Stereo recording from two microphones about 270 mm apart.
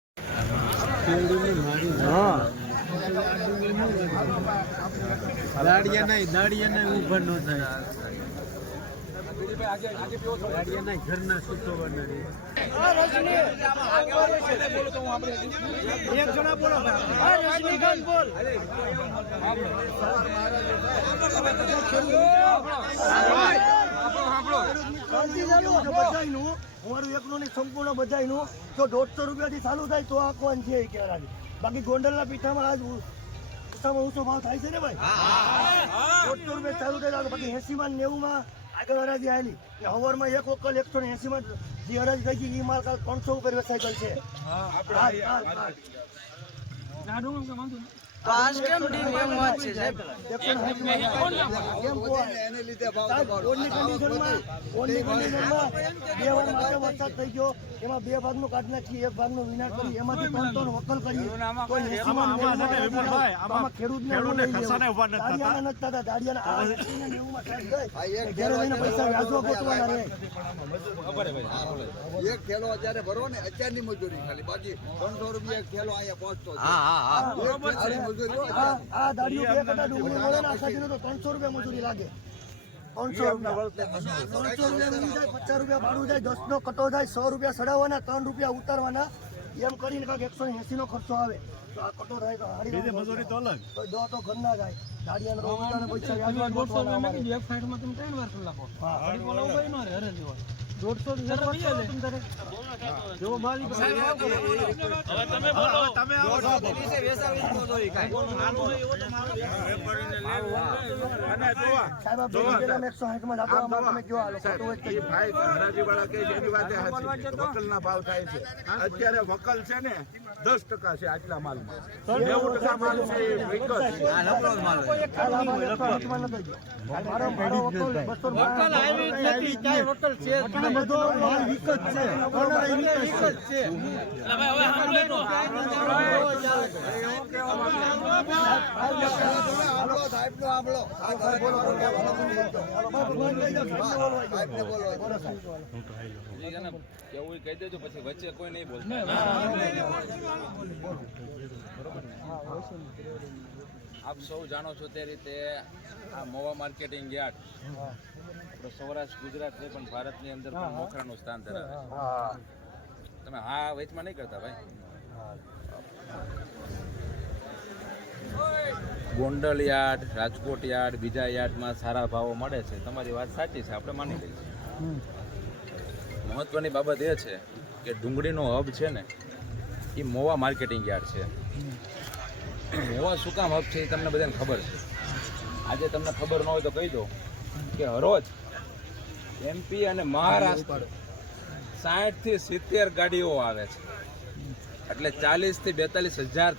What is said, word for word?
દાડિયા નહીં દાડિયા નહીં ઉભા ન થાય દાડિયા નહીં ઘરના સુતો બનાવી એક જણા બોલો રજનીકાંત બોલ અમારું એકનું ને સંપૂર્ણ બધાનું જો દોઢસો રૂપિયાથી ચાલુ થાય તો આકવાન છે ક્યારે બાકી ગોંડલના પીઠામાં આજ ઉત્સાહમાં ઊંચો ભાવ થાય છે ને ભાઈ દોઢસો રૂપિયા ચાલુ થાય બાકી એસી માં નેવું માં આગળ હરાજી આવેલી હવારમાં એક વખત એકસો ને એસી માં જે હરાજી થઈ ગઈ એ માલ કાલ ત્રણસો ઉપર વેચાઈ છે વરસાદ થઈ ગયો એમાં બે ભાગ નું કાઢી નાખીએ એક ભાગ નો વિનાશ કરી એમાંથી ત્રણ ત્રણ વકલ કરીએ ખેડૂત ને પૈસા વ્યાજો ગોતવાના રહે એક થેલો અત્યારે ભરો ને અત્યારની મજૂરી ખાલી બાકી ત્રણસો રૂપિયા એક થેલો અહીંયા પહોંચતો આ દાડીઓ બે કટા ડુંગળી મળે ને આખા તો ત્રણસો રૂપિયા મજૂરી લાગે ત્રણસો રૂપિયા પચાસ રૂપિયા ભાડું જાય દસ નો કટો જાય સો રૂપિયા સડાવવાના ત્રણ રૂપિયા ઉતારવાના એમ કરીને કાંક એકસો એસી નો ખર્ચો આવે તો આ કટો થાય તો હાડી મજૂરી તો અલગ દો તો ઘર ના જાય દાડિયાનો રોજના પૈસા વ્યાજમાં દોઢસો મેં કીધું એક ફાઈટ માં તમે ત્રણ વાર લાખો હા ઘડી બોલાવ ભાઈ નો રે હરે દીવા દોઢસો જો મારી હવે તમે બોલો તમે આવો વિશે વેસાવી નો જોઈ કાઈ નાનો એવો તો મારો વેપારીને લેવો અને જોવા જોવા પેલા એકસો સાઠ માં જાતો તમે કયો હાલો તો એ ભાઈ હરાજી વાળા કે છે એની વાત સાચી વકલના ભાવ થાય છે અત્યારે વકલ છે ને દસ ટકા છે આટલા માલમાં નેવું ટકા માલ છે એ વિકલ આ લપડો માલ મારો મારો વકલ વકલ આવી નથી કાઈ વકલ છે બધો માલ વિકત છે કોના વિકત છે હવે હવે સાંભળો હાલો સાહેબ નો સાંભળો આ બોલો સાહેબ બોલો બોલો સાહેબ કેવું કહી દેજો પછી વચ્ચે કોઈ નહીં બોલતા બરોબર ને આપ સૌ જાણો છો તે રીતે આ મોવા માર્કેટિંગ યાર્ડ આપણો સૌરાષ્ટ્ર ગુજરાત છે પણ ભારતની અંદર પણ મોખરાનું સ્થાન ધરાવે છે તમે હા વેચમાં નહીં કરતા ભાઈ ગોંડલ યાર્ડ રાજકોટ યાર્ડ બીજા યાર્ડમાં સારા ભાવો મળે છે તમારી વાત સાચી છે આપણે માની લઈએ મહત્વની બાબત એ છે કે ડુંગળીનો હબ છે ને એ મોવા માર્કેટિંગ યાર્ડ છે મોવા શું કામ હબ છે એ તમને બધાને ખબર છે આજે તમને ખબર ન હોય તો કહી દો કે હરોજ એમપી અને મહારાષ્ટ્ર સાઠ થી સિત્તેર ગાડીઓ આવે છે એટલે ચાલીસ થી બેતાલીસ હજાર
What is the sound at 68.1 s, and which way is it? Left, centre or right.
Speech, centre.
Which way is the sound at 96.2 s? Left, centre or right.
Centre.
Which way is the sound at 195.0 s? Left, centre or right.
Centre.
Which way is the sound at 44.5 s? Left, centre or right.
Left.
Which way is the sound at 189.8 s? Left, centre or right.
Centre.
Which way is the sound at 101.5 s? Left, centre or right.
Centre.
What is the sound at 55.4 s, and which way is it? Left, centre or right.
A man's voice, left.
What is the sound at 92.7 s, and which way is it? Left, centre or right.
A man's voice, left.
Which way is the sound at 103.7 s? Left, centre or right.
Left.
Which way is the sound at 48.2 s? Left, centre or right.
Centre.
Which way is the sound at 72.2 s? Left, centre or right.
Left.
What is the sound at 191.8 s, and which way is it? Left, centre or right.
Speech, centre.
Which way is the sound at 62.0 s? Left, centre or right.
Left.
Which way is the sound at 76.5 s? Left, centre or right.
Left.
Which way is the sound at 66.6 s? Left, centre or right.
Left.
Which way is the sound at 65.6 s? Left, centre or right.
Centre.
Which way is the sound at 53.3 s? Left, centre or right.
Left.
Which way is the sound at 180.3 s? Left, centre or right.
Centre.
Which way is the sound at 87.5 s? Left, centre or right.
Left.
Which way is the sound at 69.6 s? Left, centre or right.
Left.